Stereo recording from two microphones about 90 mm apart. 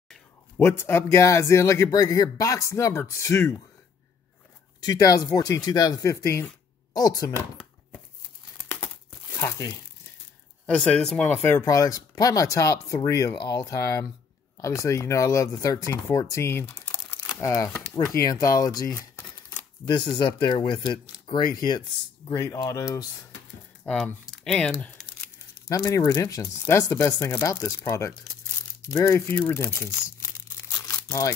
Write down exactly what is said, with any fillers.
What's up, guys? The Unlucky Breaker here. Box number two. twenty fourteen twenty fifteen Ultimate Hockey. As I say, this is one of my favorite products. Probably my top three of all time. Obviously, you know I love the thirteen fourteen uh, Rookie Anthology. This is up there with it. Great hits, great autos, um, and not many redemptions. That's the best thing about this product. Very few redemptions. Not like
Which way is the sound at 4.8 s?
45° left (ahead or behind).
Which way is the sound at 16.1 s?
35° left (ahead or behind).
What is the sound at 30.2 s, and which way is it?
Crumpling, 30° left (ahead or behind).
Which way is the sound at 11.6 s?
40° left (ahead or behind).